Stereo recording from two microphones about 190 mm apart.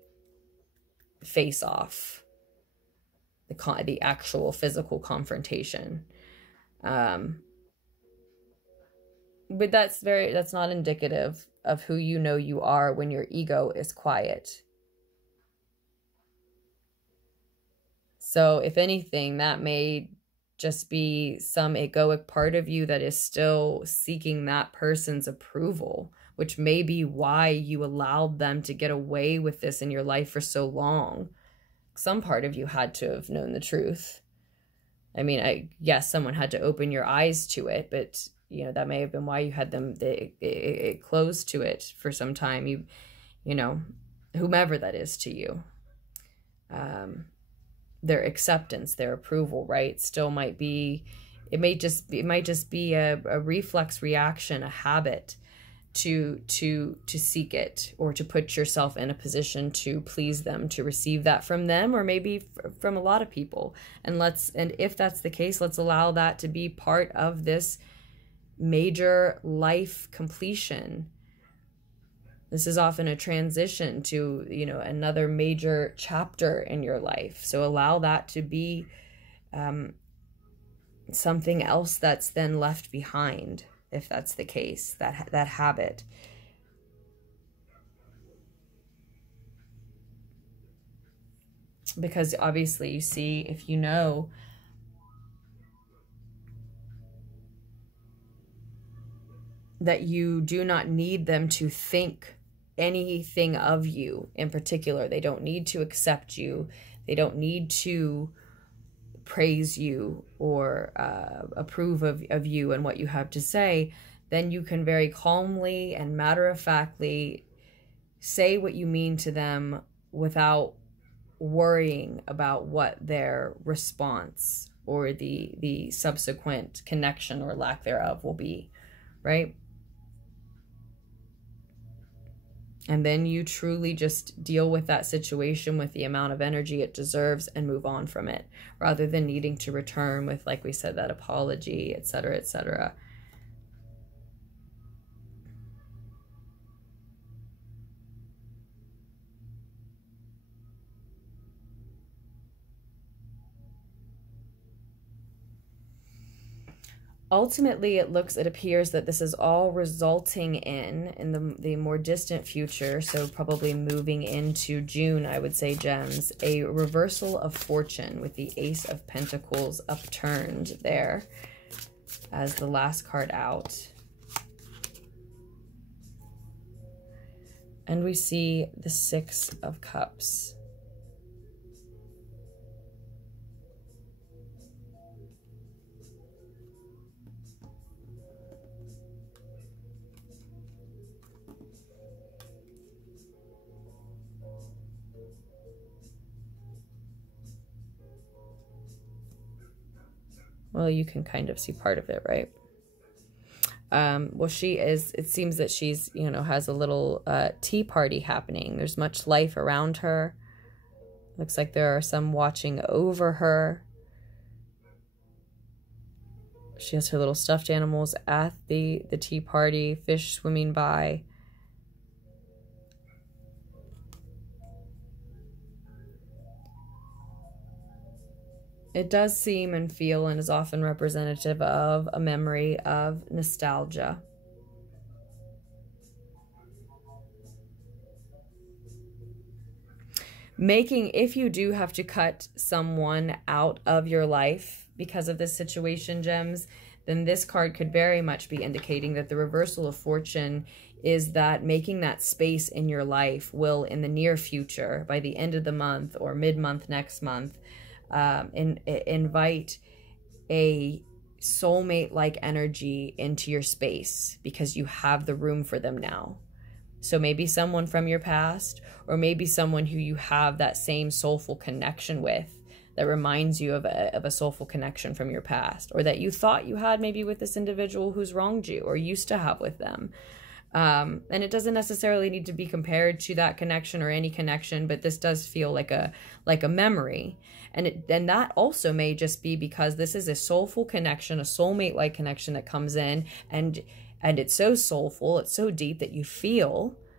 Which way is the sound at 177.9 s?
30° right (ahead or behind).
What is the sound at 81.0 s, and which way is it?
Speech, 50° right (ahead or behind).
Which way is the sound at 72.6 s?
45° right (ahead or behind).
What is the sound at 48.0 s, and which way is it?
Speech, 50° right (ahead or behind).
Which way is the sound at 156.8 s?
60° right (ahead or behind).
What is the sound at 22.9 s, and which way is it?
Speech, 40° right (ahead or behind).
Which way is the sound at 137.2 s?
40° right (ahead or behind).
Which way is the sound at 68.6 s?
50° right (ahead or behind).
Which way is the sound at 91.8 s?
50° right (ahead or behind).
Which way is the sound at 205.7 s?
30° right (ahead or behind).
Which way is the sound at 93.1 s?
35° right (ahead or behind).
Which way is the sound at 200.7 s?
30° right (ahead or behind).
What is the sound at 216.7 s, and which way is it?
Speech, 25° right (ahead or behind).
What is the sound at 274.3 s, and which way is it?
A woman's voice, 35° right (ahead or behind).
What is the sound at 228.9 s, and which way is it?
Speech, 50° right (ahead or behind).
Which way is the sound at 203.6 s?
35° right (ahead or behind).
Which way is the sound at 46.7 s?
45° right (ahead or behind).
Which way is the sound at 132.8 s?
55° right (ahead or behind).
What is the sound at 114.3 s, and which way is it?
Speech, 50° right (ahead or behind).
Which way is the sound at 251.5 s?
45° right (ahead or behind).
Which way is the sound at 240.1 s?
50° right (ahead or behind).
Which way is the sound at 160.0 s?
45° right (ahead or behind).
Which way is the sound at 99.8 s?
55° right (ahead or behind).